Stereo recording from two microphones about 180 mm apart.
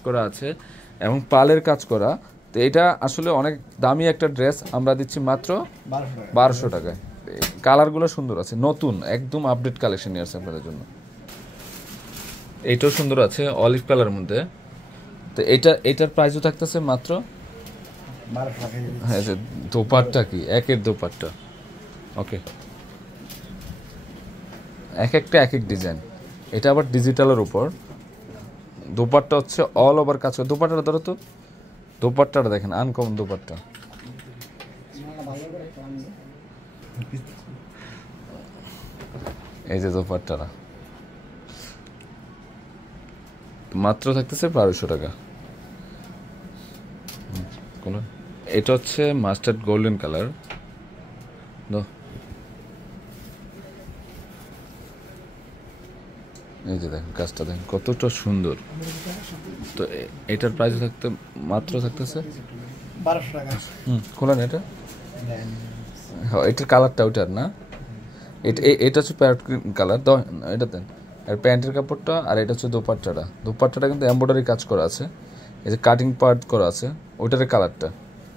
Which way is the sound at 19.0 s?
5° left (ahead or behind).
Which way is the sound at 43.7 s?
5° left (ahead or behind).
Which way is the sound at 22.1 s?
Centre (ahead or behind).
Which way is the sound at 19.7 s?
20° left (ahead or behind).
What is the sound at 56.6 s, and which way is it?
Speech, 25° left (ahead or behind).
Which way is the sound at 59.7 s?
10° left (ahead or behind).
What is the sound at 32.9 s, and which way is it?
Speech, centre (ahead or behind).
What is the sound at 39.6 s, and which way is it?
Speech, 15° left (ahead or behind).